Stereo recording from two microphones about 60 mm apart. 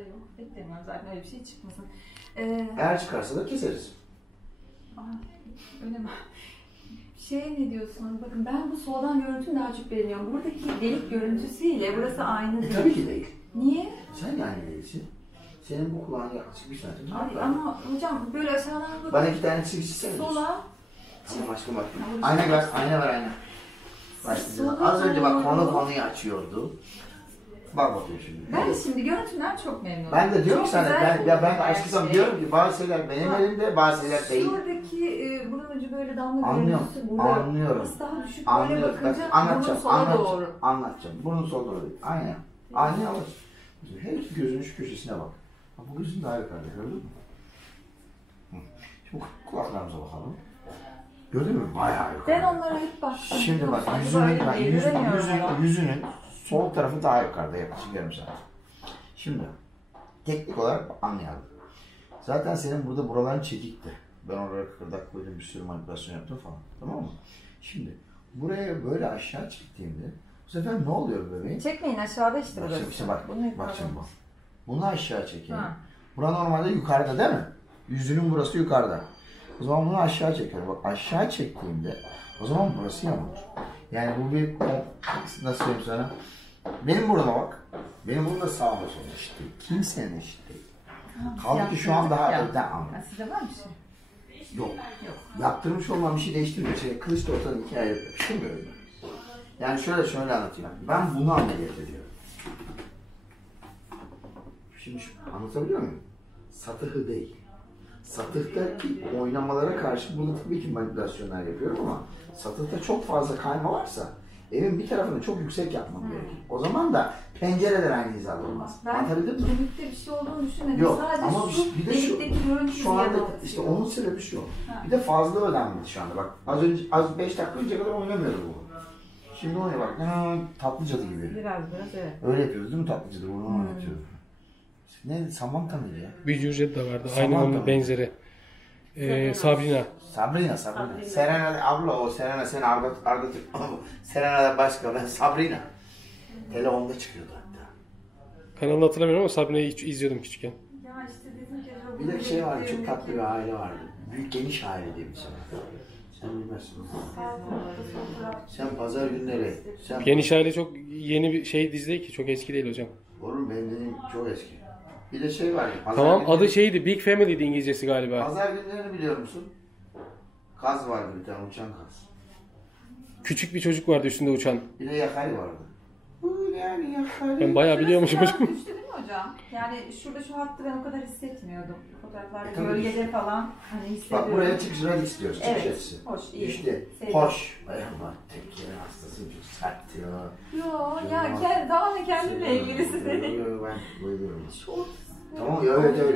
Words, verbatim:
Beklemiyorum zaten öyle bir şey çıkmasın. Ee, Eğer çıkarsa da keseriz. Aa, öyle mi? Şey ne diyorsun? Bakın ben bu soldan görüntünü daha çok beğeniyorum. Buradaki delik görüntüsüyle burası aynı değil. E, tabii ki değil. Niye? Sen de aynı değilsin. Senin bu kulağın yaklaşık bir santim. Ay ama hocam böyle aşağıdan bakın. Bana iki tane çizgi çizsene. Sola. Tamam aşkım bak. Ayna ver, ayna ver ayna. Başlayacağız. Az önce bak konu konuyu açıyordu. Bak bakayım şimdi. Ben evet. Şimdi görüntüden çok memnunum. Ben de diyorum ki sana, ben, ya ben açıksam şey. Diyorum ki bazı şeyler benim ha. Elimde, bazı şeyler değil. Şuradaki e, bunun ucu böyle damla görüntüsü burada. Anlıyorum. Daha düşük anlıyorum. Böyle bakınca anlatacağım, anlatacağım, doğru. Anlatacağım. Bunun sol doğru değil. Aynen. Aynen alır. Hep gözünün şu köşesine bak. Bu gözün daha yukarıda, gördün mü? Hı. Şimdi kulaklarımıza bakalım. Gördün mü? Bayağı yukarıda. Ben onlara hep baktım. Şimdi bak, yüzünün, bak, yüzünün, yüzünün, yüzünün sol tarafı daha yukarıda, yaklaşık yarım saat. Şimdi, teknik olarak anlayalım. Zaten senin burada buraların çekikti. Ben oraya kıkırdak koydum, bir sürü manipülasyon yaptım falan. Tamam mı? Şimdi, buraya böyle aşağı çektiğimde, bu sefer ne oluyor bebeğim? Çekmeyin, aşağıda işte burası. İşte bak, bak şimdi bak. Bunu aşağı çekelim. Bura normalde yukarıda değil mi? Yüzünün burası yukarıda. O zaman bunu aşağı çekelim. Bak aşağı çektiğimde o zaman burası yamulur. Yani bu bir, nasıl söyleyeyim sana? Benim burnuma bak. Benim burnum da sağ olsun eşit değil. Kimsenin eşit değil. Kaldı ki şu an daha ya. Öden anlıyor. Sizde var bir şey? Yok. Yok. Yaptırmış olmam bir şey değiştirmiyor. Şey, kılıç da ortadan ikiye ayırıp yapıştırmıyor öyle. Yani şöyle şöyle anlatayım. Ben bunu ameliyat ediyorum. Şimdi şu, anlatabiliyor muyum? Satıhı değil. Satıhtaki oynamalara karşı burada tabii ki manipülasyonlar yapıyorum ama satıhta çok fazla kayma varsa evin bir tarafını çok yüksek yapmam hmm. gerekir. O zaman da pencereler aynı hizada olmaz. Ben kemikte bir şey olduğunu düşünmedim. Yok, sadece ama şu bir de şu, şu anda işte onun sebebi şu. Ha. Bir de fazla önemli şu anda. Bak az önce az beş dakika önce kadar oynamıyordu bu. Şimdi oynuyor bak. Tatlı cadı gibi. Biraz biraz evet. Öyle yapıyoruz değil mi tatlı cadı? Onu hmm. oynatıyoruz. Ne? Samantha mıydı ya? Bir ücret de vardı. Samantha aynı onun benzeri. Ee, Sabrina. Sabrina, Sabrina. Sabrina. Serena abla o. Serena seni ardat, ardatır. Serena da başka. Ben Sabrina. Telefonda çıkıyordu hatta. Kanalı hatırlamıyorum ama Sabrina'yı hiç izliyordum küçükken. Ya işte dedim ki... Bir de bir şey vardı. Çok tatlı bir aile vardı. Büyük geniş aile diye bir şey var. Sen bilmezsin. Sen pazar günleri... Sen... Geniş aile çok yeni bir şey dizi değil ki. Çok eski değil hocam. Oğlum benim dediğim çok eski. Bir de şey var ya. Tamam günleri... adı şeydi. Big Family'di İngilizcesi galiba. Pazar günlerini biliyor musun? Kaz vardı bir tane uçan kaz. Küçük bir çocuk vardı üstünde uçan. Bir de yakari vardı. Yani yakari. Ben bayağı biliyormuşum hocam. Düştü değil mi hocam? Yani şurada şu hattı ben o kadar hissetmiyordum. Fotoğraflarda e, gölgede falan hani hissediyorum. Bak buraya çıkış radik istiyoruz. Çıkış evet. Hepsi. Hoş iyi. İşte hoş. Ay ama tek yere hastasın çok sert ya. Yo ya kend, daha ne kendimle ilgilisi dedi. Yo yo ben buyuruyorum. Çok. Tamam ya evet öyle.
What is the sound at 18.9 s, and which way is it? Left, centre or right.
A man's voice, centre.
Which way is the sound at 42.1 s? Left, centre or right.
Right.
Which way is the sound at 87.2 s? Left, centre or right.
Centre.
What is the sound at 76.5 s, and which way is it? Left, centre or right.
Speech, centre.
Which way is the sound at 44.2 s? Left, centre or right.
Centre.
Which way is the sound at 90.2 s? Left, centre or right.
Centre.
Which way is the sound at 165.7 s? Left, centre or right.
Centre.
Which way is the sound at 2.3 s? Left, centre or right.
Centre.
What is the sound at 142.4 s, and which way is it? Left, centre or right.
Speech, centre.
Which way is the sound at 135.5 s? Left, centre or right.
Right.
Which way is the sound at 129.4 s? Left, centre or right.
Centre.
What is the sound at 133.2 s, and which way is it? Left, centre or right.
Speech, centre.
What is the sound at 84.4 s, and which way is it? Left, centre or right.
Speech, centre.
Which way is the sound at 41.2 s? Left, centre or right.
Right.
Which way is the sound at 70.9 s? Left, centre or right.
Right.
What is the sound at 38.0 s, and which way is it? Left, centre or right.
Speech, centre.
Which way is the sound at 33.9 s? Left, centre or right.
Centre.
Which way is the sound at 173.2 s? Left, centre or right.
Left.